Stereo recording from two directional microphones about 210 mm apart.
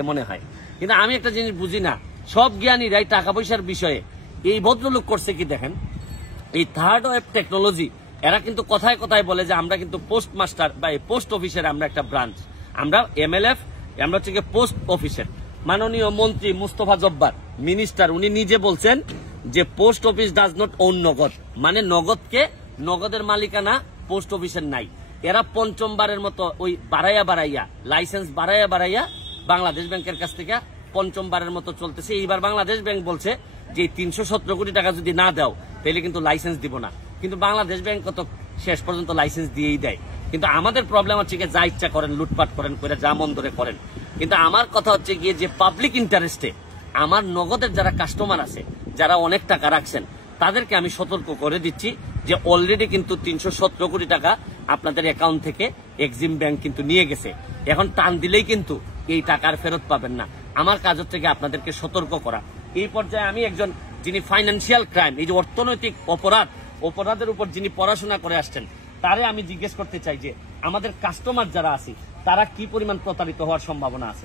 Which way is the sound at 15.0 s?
Centre (ahead or behind).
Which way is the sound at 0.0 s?
30° left (ahead or behind).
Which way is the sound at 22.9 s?
30° left (ahead or behind).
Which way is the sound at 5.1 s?
10° left (ahead or behind).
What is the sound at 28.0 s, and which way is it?
A man's voice, 30° left (ahead or behind).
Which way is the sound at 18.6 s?
50° left (ahead or behind).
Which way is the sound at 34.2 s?
30° left (ahead or behind).